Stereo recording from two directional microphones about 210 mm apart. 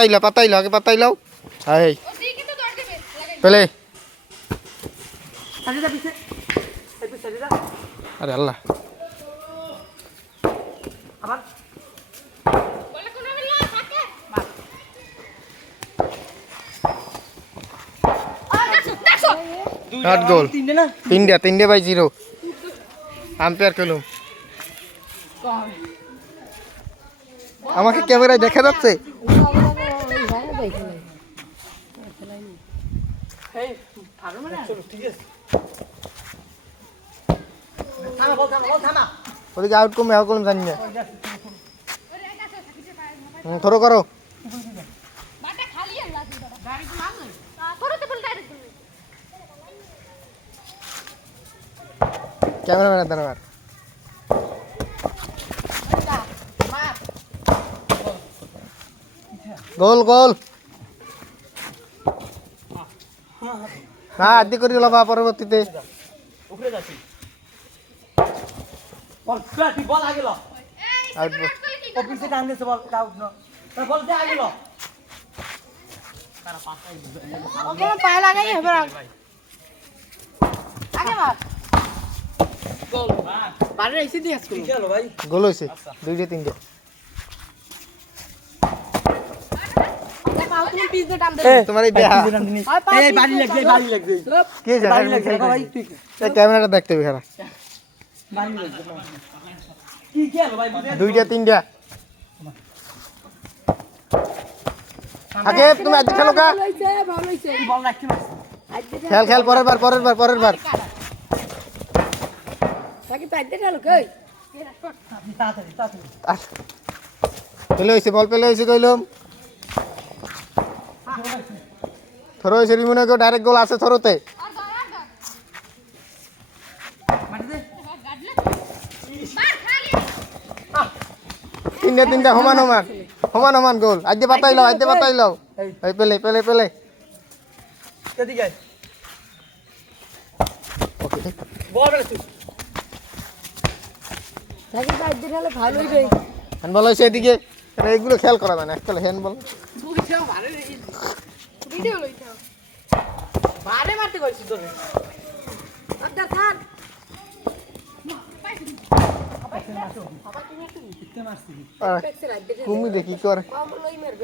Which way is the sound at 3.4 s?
5° left (ahead or behind).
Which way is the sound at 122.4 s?
15° left (ahead or behind).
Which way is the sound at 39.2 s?
10° left (ahead or behind).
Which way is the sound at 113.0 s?
40° right (ahead or behind).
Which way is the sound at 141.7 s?
40° right (ahead or behind).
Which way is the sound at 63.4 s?
30° right (ahead or behind).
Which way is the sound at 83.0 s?
35° right (ahead or behind).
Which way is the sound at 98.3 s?
45° right (ahead or behind).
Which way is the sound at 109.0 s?
15° left (ahead or behind).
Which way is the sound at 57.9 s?
30° right (ahead or behind).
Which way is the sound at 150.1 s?
45° right (ahead or behind).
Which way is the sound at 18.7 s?
55° left (ahead or behind).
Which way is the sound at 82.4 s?
25° right (ahead or behind).